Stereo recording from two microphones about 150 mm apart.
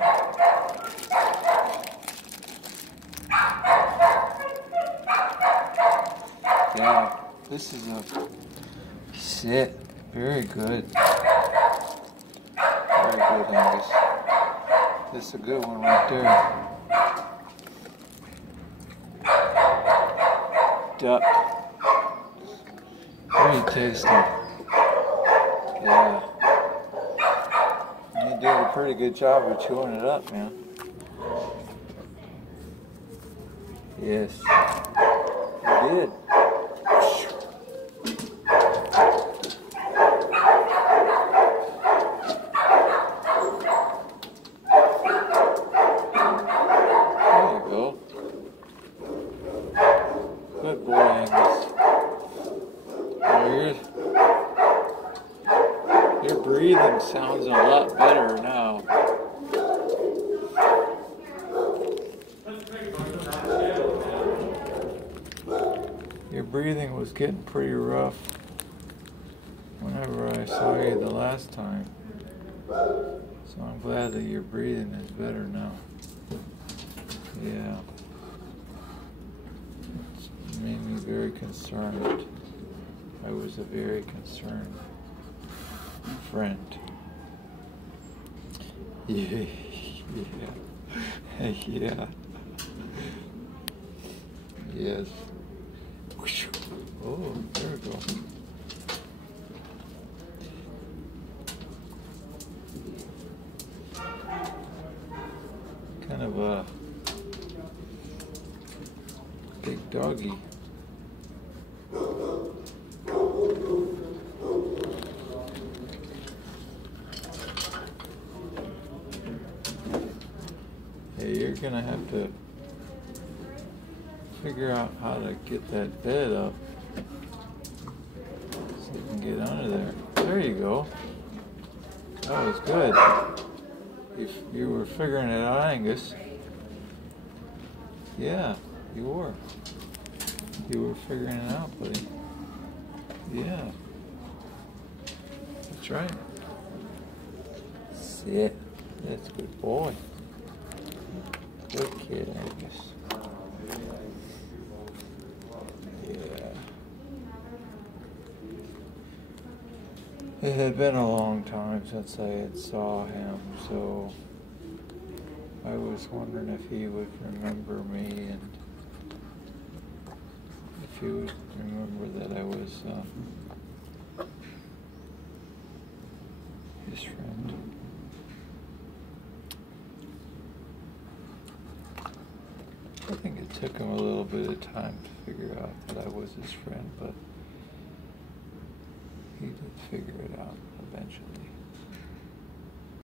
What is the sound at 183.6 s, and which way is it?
Speech, 30° right (ahead or behind).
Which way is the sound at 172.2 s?
35° right (ahead or behind).